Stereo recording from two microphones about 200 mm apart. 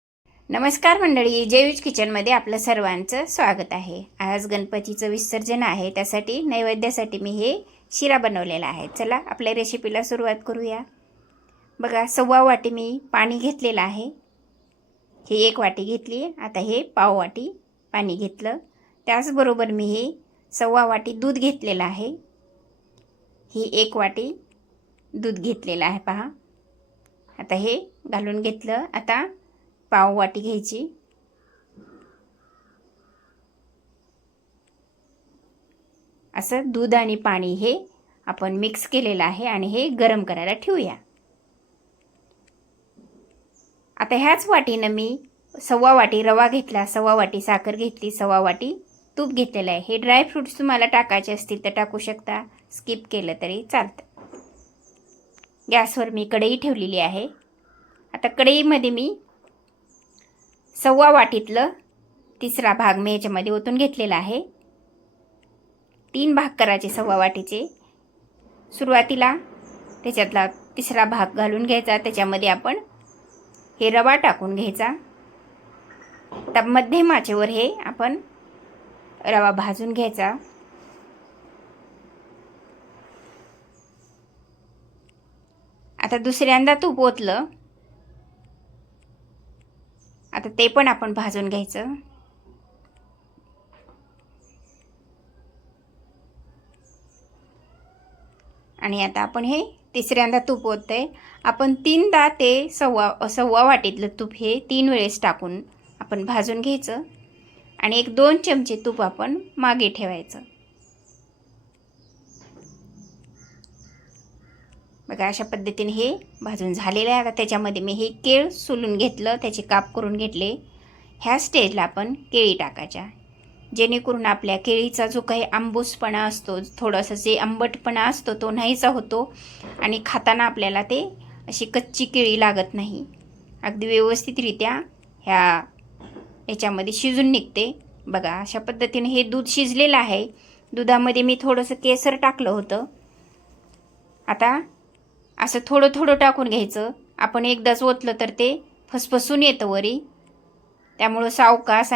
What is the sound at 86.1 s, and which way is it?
A woman's voice, centre (ahead or behind).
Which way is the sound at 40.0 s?
10° right (ahead or behind).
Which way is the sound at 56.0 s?
Centre (ahead or behind).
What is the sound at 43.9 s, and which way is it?
A woman's voice, 10° right (ahead or behind).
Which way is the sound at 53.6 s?
5° right (ahead or behind).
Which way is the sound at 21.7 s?
10° right (ahead or behind).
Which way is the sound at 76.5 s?
5° right (ahead or behind).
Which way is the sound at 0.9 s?
5° right (ahead or behind).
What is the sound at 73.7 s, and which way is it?
A woman's voice, 5° right (ahead or behind).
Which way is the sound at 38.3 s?
10° right (ahead or behind).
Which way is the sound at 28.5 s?
10° right (ahead or behind).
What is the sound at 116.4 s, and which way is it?
A woman's voice, 5° right (ahead or behind).